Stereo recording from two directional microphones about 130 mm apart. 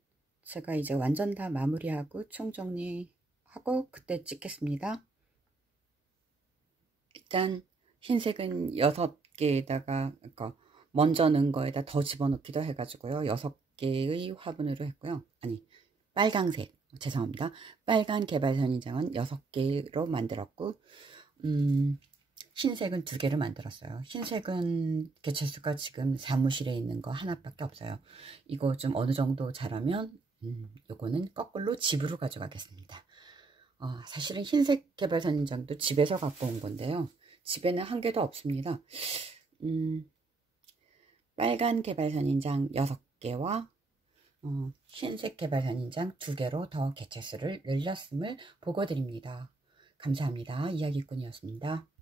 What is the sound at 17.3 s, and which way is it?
Speech, 40° right (ahead or behind).